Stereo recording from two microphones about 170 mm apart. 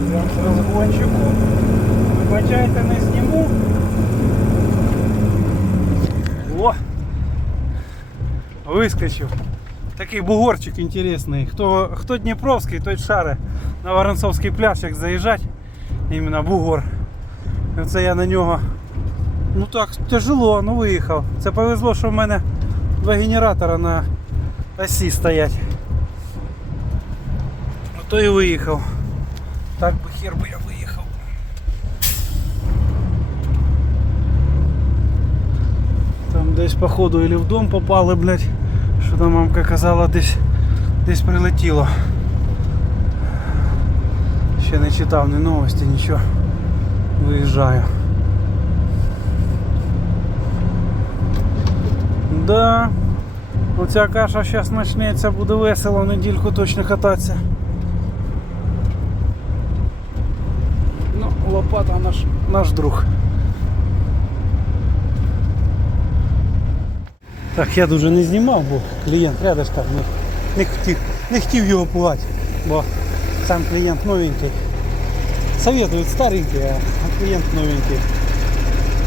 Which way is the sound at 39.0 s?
10° left (ahead or behind).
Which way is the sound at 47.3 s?
20° right (ahead or behind).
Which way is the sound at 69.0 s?
30° left (ahead or behind).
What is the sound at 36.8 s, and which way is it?
Speech, centre (ahead or behind).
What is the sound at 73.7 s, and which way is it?
Speech, 25° left (ahead or behind).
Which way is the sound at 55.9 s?
25° right (ahead or behind).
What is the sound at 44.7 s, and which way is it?
Speech, 20° right (ahead or behind).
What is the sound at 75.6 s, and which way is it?
Speech, 35° left (ahead or behind).